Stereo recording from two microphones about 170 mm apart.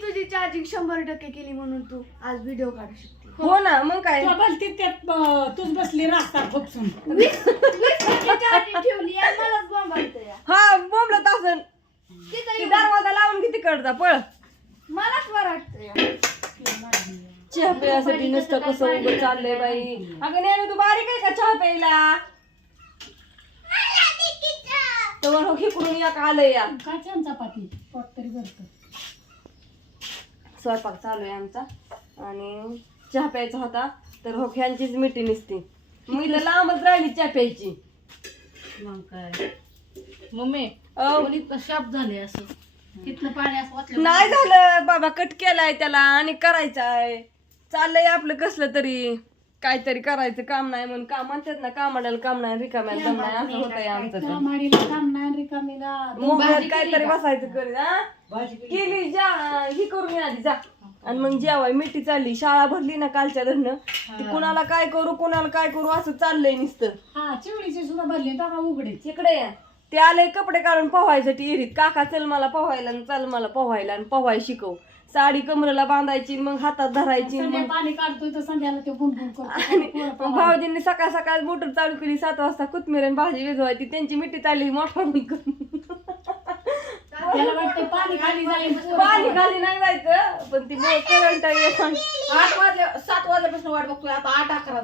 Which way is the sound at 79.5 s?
10° right (ahead or behind).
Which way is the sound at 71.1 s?
10° right (ahead or behind).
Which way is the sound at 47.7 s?
15° right (ahead or behind).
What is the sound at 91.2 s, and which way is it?
A woman's voice, 15° right (ahead or behind).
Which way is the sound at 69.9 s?
10° right (ahead or behind).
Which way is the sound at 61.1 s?
10° right (ahead or behind).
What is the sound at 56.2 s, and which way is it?
A woman's voice, 15° right (ahead or behind).